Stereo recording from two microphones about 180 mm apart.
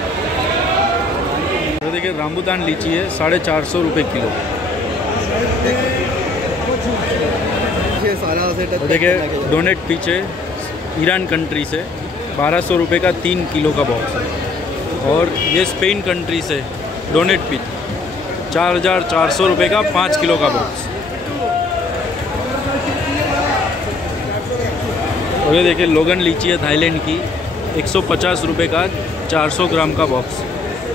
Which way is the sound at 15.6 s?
5° left (ahead or behind).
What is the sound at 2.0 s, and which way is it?
Speech, 5° left (ahead or behind).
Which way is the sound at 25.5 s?
Centre (ahead or behind).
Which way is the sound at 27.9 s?
5° left (ahead or behind).